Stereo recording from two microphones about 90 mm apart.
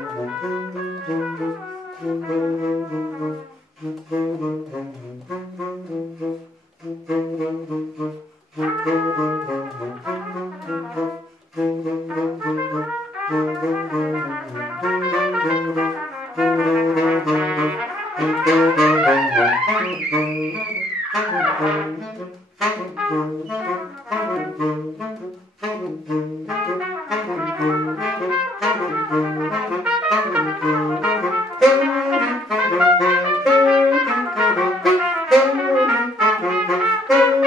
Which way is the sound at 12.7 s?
5° right (ahead or behind).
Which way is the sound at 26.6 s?
Centre (ahead or behind).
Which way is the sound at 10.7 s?
5° right (ahead or behind).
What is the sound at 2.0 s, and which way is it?
Brass instrument, 5° right (ahead or behind).